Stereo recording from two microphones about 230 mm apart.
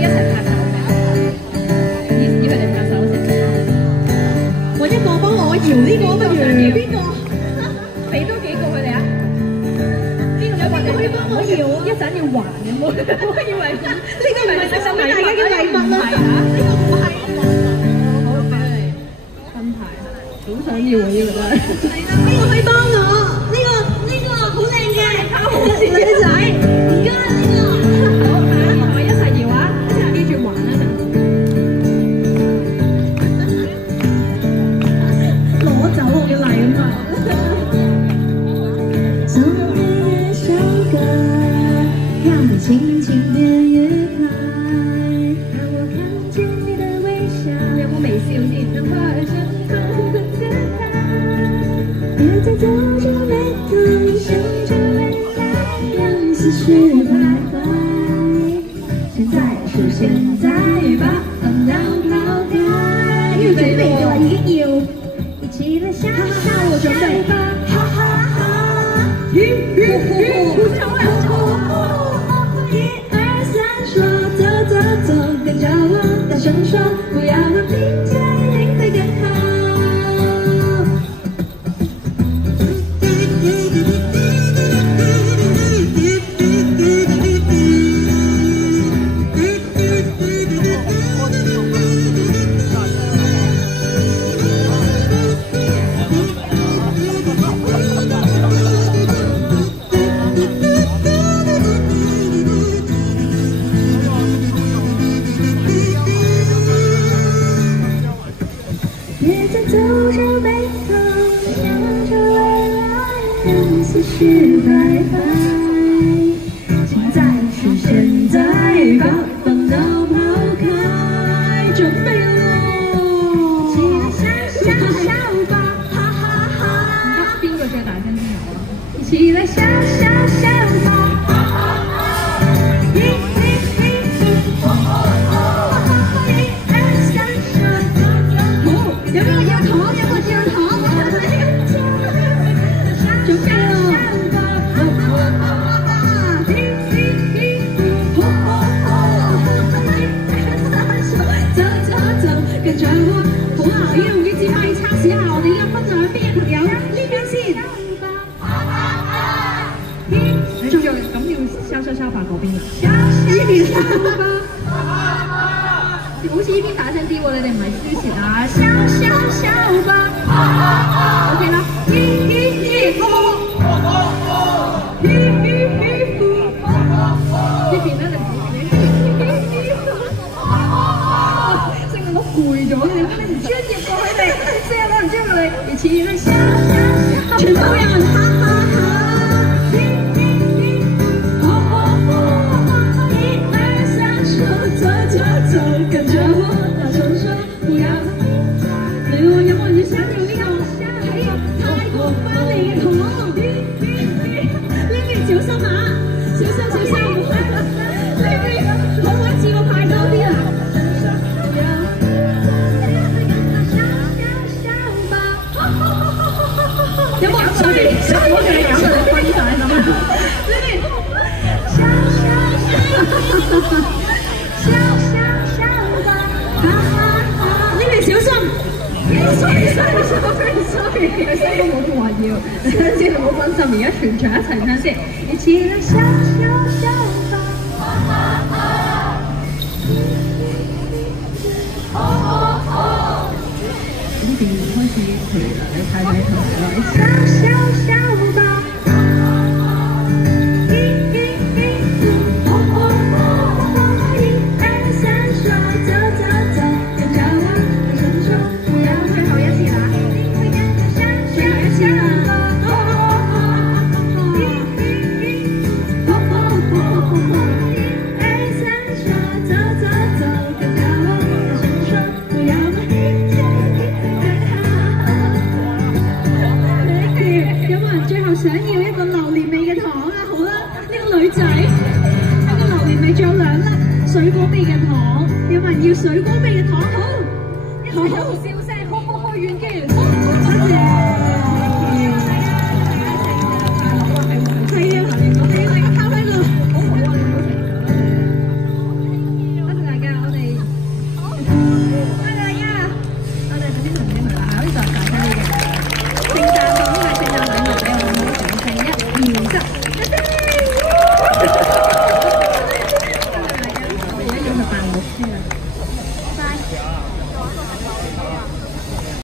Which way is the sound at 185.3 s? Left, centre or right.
Right.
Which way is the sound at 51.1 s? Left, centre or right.
Right.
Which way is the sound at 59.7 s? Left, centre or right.
Right.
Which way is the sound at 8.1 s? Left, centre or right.
Right.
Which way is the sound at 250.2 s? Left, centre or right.
Right.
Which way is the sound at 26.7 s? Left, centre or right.
Right.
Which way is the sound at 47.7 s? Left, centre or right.
Right.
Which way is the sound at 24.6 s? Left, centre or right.
Right.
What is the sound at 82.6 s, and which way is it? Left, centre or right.
Music, right.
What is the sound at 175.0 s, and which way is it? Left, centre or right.
Music, right.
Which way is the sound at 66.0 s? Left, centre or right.
Right.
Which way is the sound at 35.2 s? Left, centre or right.
Right.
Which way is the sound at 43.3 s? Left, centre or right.
Right.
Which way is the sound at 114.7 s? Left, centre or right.
Right.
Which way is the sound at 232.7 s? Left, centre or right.
Right.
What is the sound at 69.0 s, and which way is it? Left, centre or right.
Music, right.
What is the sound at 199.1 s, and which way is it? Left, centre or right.
Music, right.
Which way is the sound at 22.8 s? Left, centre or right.
Right.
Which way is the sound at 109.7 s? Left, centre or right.
Right.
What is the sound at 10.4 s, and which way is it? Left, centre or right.
Music, right.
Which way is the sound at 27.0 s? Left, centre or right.
Right.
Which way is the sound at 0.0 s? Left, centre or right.
Right.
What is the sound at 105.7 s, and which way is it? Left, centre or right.
Music, right.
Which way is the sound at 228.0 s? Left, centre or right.
Right.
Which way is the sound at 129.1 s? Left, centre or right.
Right.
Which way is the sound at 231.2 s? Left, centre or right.
Right.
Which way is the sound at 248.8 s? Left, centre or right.
Right.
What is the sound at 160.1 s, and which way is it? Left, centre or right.
Music, right.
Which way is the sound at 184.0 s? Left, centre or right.
Right.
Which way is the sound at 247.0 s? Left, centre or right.
Right.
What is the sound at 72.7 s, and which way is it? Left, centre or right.
Music, right.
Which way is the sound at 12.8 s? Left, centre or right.
Right.